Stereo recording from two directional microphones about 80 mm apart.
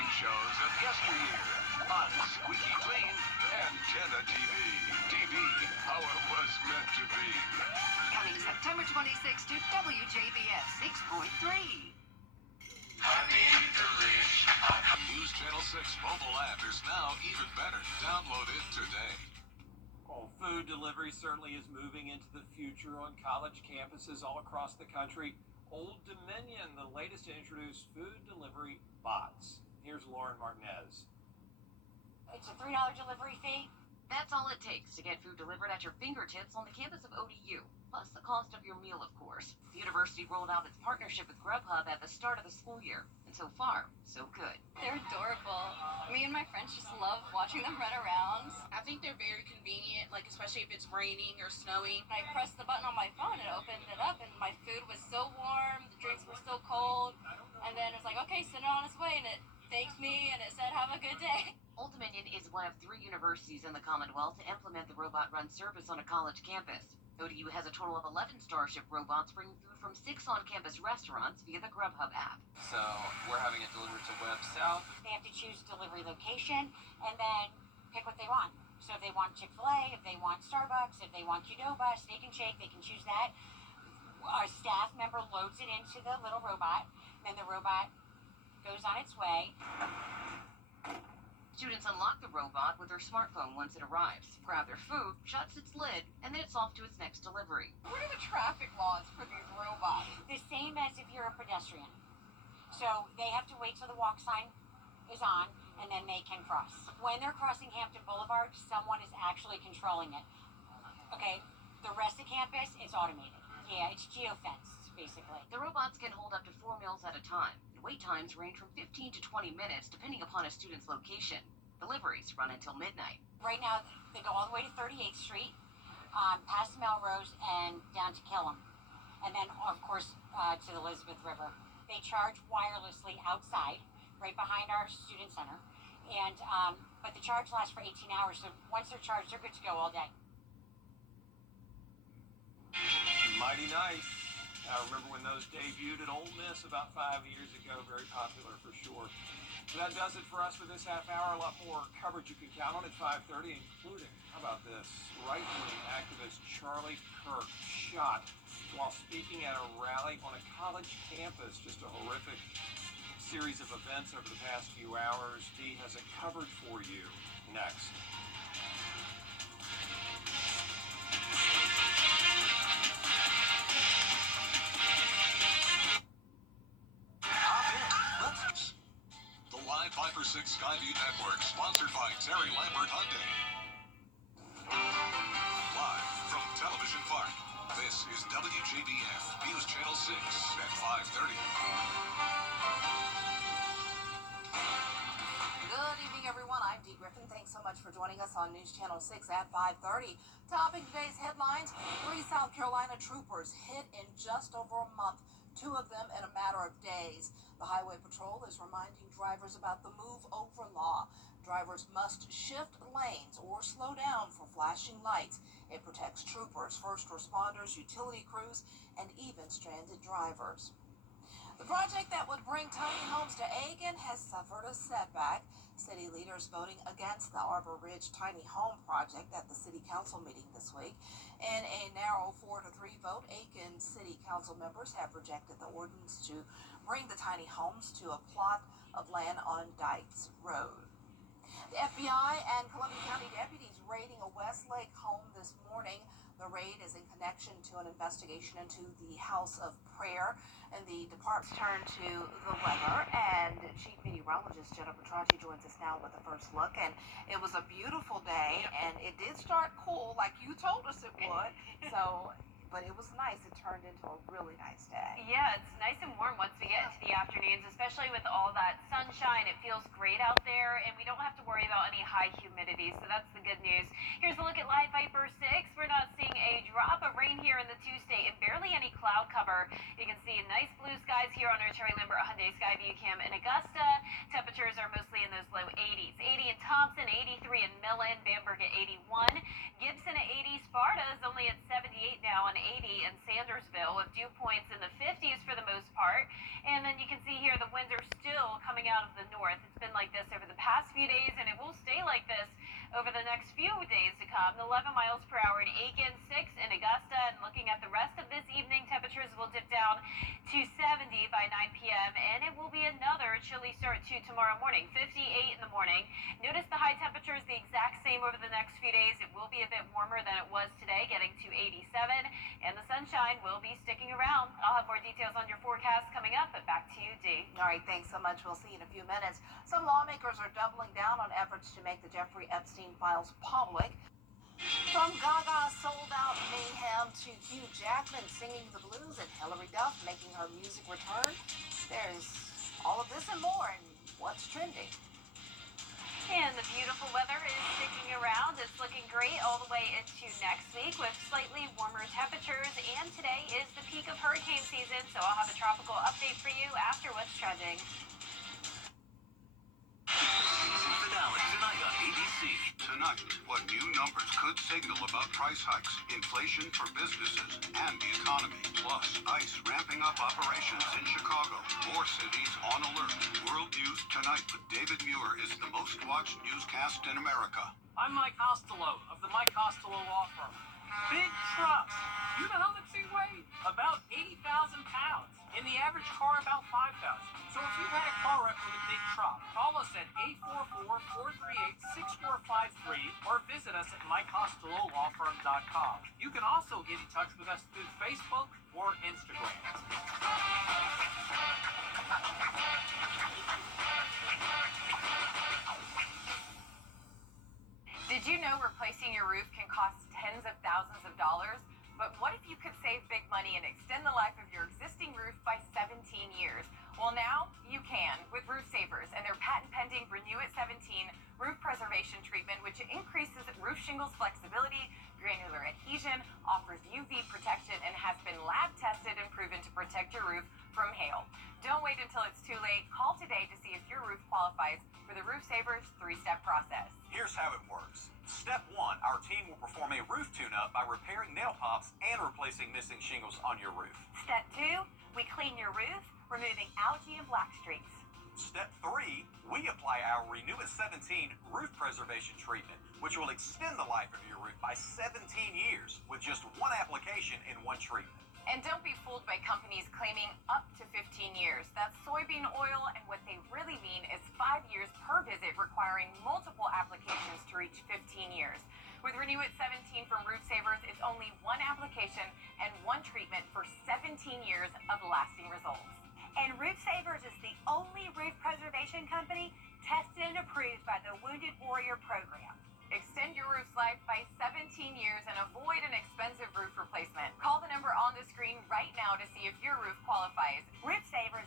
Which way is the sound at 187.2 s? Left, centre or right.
Centre.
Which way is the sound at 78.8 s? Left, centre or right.
Centre.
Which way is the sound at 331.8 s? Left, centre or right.
Right.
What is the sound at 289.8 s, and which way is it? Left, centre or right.
A woman's voice, right.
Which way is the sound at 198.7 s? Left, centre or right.
Centre.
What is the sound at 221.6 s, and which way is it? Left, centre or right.
Speech, centre.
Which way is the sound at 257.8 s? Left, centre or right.
Right.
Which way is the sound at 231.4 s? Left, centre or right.
Centre.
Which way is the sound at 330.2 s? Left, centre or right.
Right.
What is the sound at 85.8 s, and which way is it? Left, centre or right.
Speech, centre.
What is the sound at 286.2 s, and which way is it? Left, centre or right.
A woman's voice, right.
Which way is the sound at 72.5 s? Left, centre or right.
Centre.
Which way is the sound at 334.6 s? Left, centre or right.
Centre.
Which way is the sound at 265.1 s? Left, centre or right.
Right.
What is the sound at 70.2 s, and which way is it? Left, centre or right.
Speech, centre.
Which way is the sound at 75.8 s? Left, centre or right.
Centre.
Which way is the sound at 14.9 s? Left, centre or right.
Centre.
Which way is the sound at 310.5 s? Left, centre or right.
Right.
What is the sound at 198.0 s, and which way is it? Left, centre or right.
A woman's voice, right.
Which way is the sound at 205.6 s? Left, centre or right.
Centre.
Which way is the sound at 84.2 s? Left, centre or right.
Centre.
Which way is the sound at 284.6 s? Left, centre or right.
Right.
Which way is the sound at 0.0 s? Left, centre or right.
Right.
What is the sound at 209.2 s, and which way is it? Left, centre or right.
A woman's voice, right.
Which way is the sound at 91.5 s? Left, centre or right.
Centre.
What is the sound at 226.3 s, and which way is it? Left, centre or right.
Speech, centre.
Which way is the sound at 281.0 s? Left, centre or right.
Right.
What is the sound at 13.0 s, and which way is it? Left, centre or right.
Music, right.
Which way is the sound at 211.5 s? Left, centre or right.
Centre.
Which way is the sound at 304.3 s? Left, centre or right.
Right.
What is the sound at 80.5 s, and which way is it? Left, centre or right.
Speech, centre.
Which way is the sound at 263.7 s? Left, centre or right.
Right.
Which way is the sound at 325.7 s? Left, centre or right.
Right.